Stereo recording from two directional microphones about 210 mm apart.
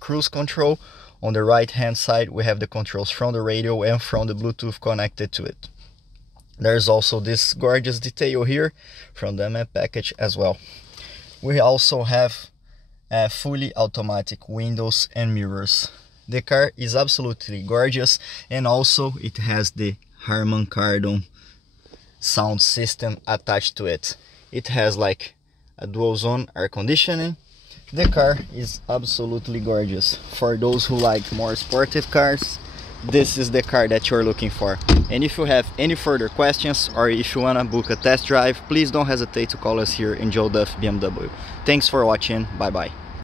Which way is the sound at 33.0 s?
5° right (ahead or behind).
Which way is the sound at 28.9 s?
25° right (ahead or behind).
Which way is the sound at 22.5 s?
15° left (ahead or behind).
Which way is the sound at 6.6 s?
Centre (ahead or behind).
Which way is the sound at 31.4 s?
5° right (ahead or behind).